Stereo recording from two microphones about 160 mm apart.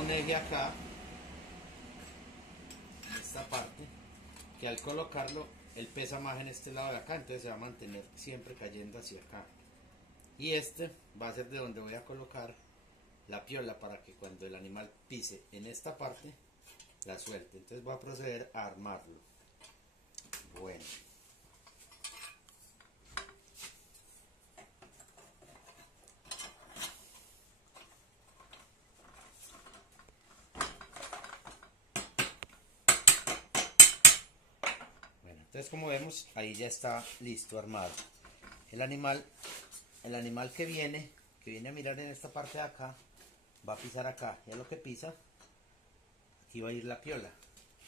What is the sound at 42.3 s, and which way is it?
Speech, 30° left (ahead or behind).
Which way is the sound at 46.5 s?
50° left (ahead or behind).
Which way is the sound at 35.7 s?
65° left (ahead or behind).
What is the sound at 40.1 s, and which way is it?
Speech, 50° left (ahead or behind).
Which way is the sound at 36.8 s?
40° left (ahead or behind).